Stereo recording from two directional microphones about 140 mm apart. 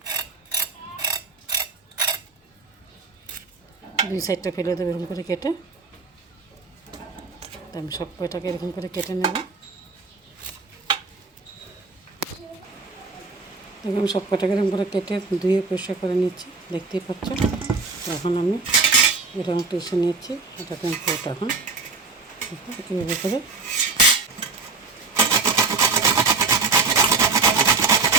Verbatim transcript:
দুই সাইডটা ফেলে দেবো এরকম করে কেটে। তো আমি সব কয়টাকে এরকম করে কেটে নেব। আমি সব কয়টাকে এরকম করে কেটে ধুয়ে পরিষ্কার করে নিচ্ছি, দেখতেই পাচ্ছ। এখন আমি এরকম একটা এসে নিচ্ছি, এটাকে আমি পুরোটা এখন এভাবে করে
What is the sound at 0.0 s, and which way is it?
Mechanisms, 25° right (ahead or behind).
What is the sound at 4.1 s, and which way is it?
Speech, 25° left (ahead or behind).